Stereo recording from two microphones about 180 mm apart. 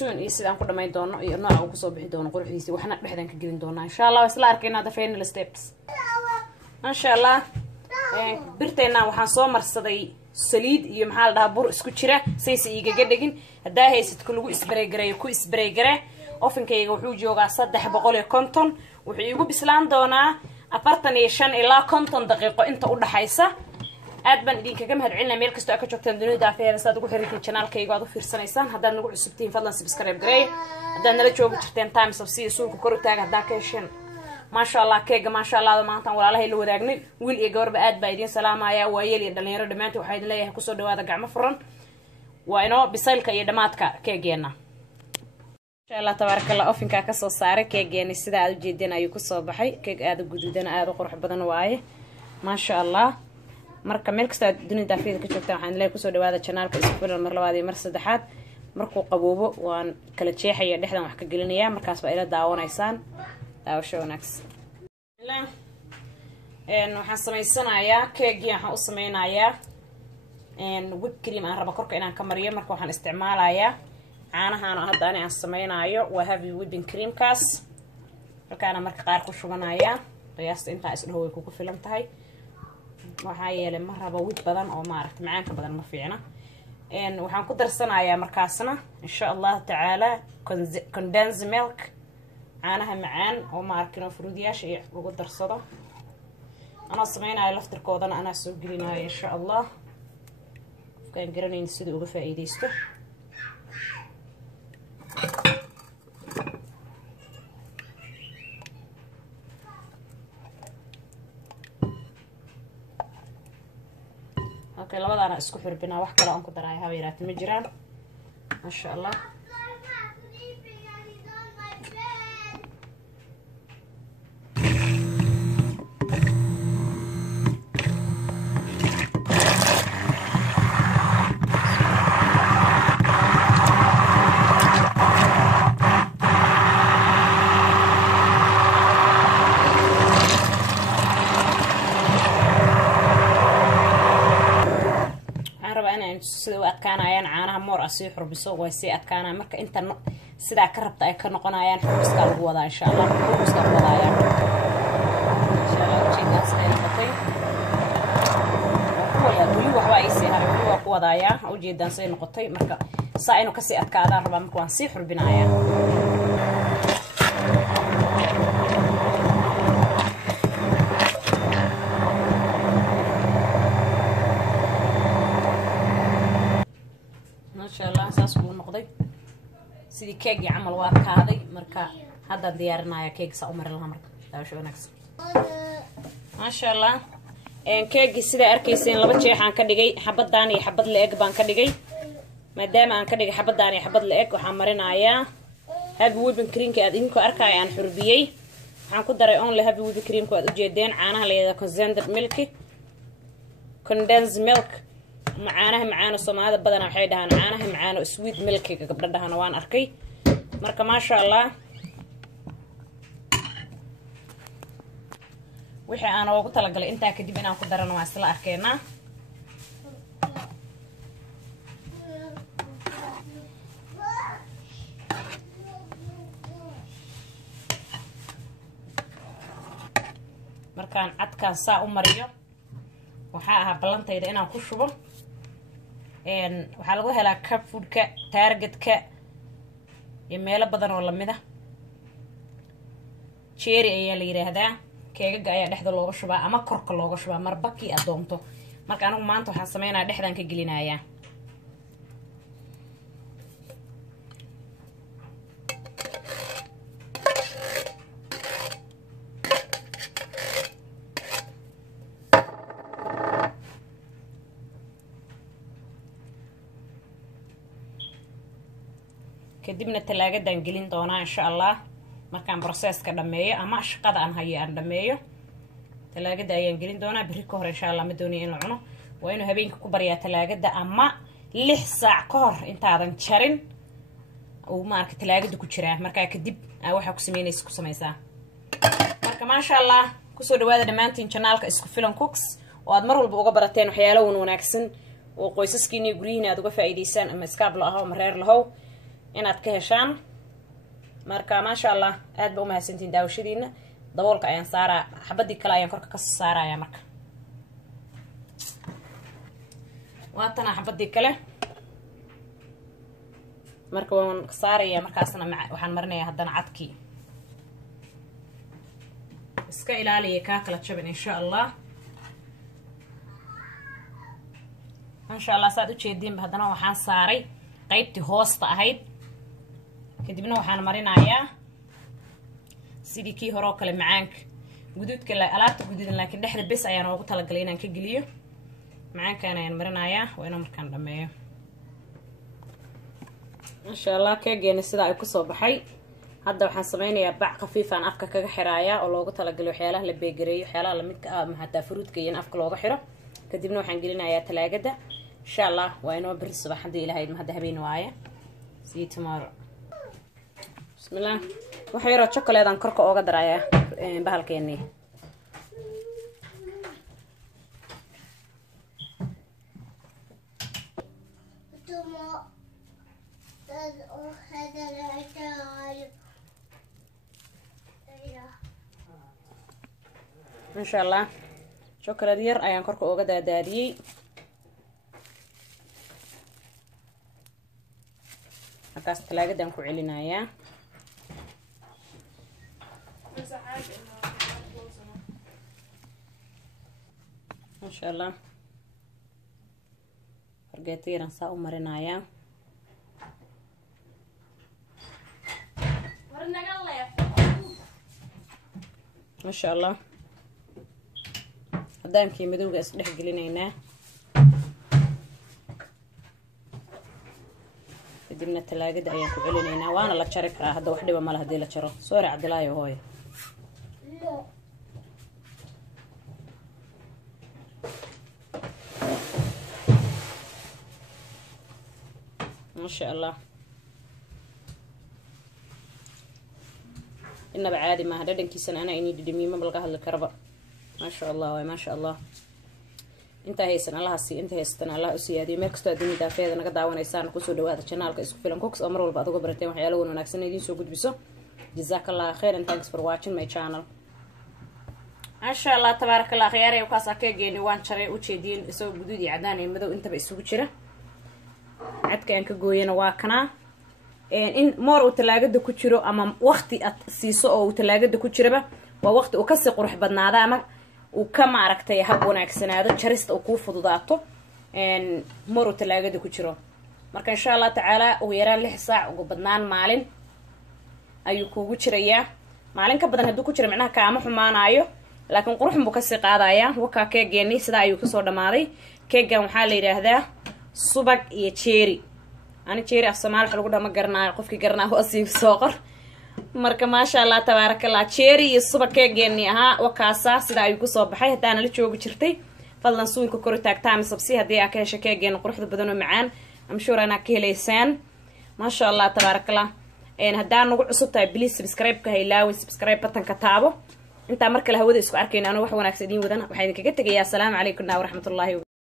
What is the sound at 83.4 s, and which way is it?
Speech, 25° left (ahead or behind).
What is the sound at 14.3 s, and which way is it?
Speech, 5° right (ahead or behind).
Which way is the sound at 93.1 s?
35° left (ahead or behind).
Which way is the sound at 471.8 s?
10° left (ahead or behind).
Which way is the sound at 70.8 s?
25° left (ahead or behind).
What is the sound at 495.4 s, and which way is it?
A woman's voice, centre (ahead or behind).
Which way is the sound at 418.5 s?
35° left (ahead or behind).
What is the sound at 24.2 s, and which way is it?
A woman's voice, 10° left (ahead or behind).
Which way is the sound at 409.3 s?
40° left (ahead or behind).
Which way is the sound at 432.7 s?
30° left (ahead or behind).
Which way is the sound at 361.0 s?
30° left (ahead or behind).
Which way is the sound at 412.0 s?
40° left (ahead or behind).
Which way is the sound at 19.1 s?
5° left (ahead or behind).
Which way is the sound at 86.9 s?
30° left (ahead or behind).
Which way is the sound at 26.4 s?
10° right (ahead or behind).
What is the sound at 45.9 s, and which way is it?
A woman's voice, centre (ahead or behind).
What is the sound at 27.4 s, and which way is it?
A woman's voice, centre (ahead or behind).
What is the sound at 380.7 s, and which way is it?
A woman's voice, 20° left (ahead or behind).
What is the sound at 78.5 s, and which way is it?
Speech, 20° left (ahead or behind).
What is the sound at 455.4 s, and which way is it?
A woman's voice, 10° left (ahead or behind).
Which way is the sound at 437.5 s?
25° left (ahead or behind).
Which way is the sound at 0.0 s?
30° left (ahead or behind).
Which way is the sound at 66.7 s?
40° left (ahead or behind).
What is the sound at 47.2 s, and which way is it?
A woman's voice, centre (ahead or behind).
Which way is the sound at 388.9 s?
20° left (ahead or behind).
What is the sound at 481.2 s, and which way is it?
A woman's voice, 15° left (ahead or behind).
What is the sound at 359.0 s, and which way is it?
A woman's voice, 25° left (ahead or behind).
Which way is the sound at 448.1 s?
25° left (ahead or behind).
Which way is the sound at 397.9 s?
30° left (ahead or behind).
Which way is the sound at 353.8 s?
20° left (ahead or behind).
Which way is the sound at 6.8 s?
10° left (ahead or behind).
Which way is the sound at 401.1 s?
35° left (ahead or behind).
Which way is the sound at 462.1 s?
15° left (ahead or behind).